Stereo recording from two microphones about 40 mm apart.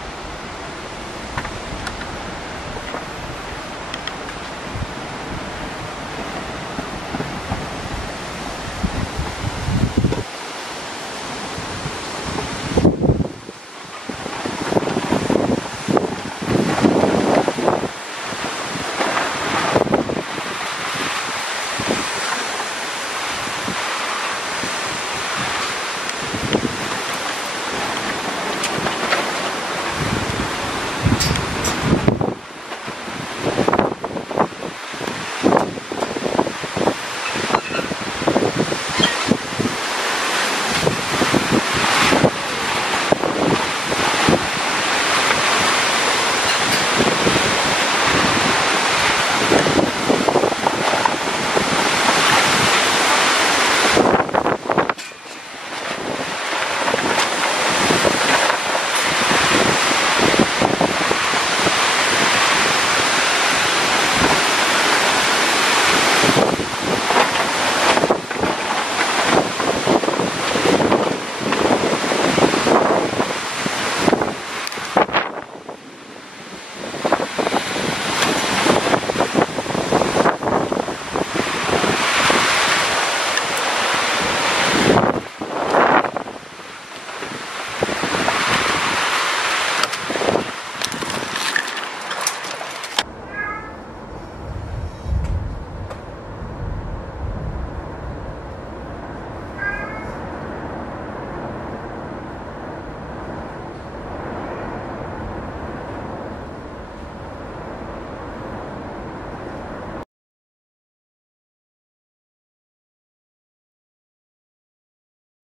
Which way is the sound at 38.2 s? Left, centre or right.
Centre.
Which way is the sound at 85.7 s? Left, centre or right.
Right.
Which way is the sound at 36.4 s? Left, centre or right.
Centre.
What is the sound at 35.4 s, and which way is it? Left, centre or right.
Wind, centre.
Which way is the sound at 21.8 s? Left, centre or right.
Centre.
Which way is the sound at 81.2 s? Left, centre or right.
Centre.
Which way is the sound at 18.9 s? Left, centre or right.
Centre.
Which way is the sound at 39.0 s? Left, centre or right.
Centre.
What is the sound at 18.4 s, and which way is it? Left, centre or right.
Wind, centre.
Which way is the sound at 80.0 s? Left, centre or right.
Centre.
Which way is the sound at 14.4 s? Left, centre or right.
Centre.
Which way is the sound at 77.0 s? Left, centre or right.
Centre.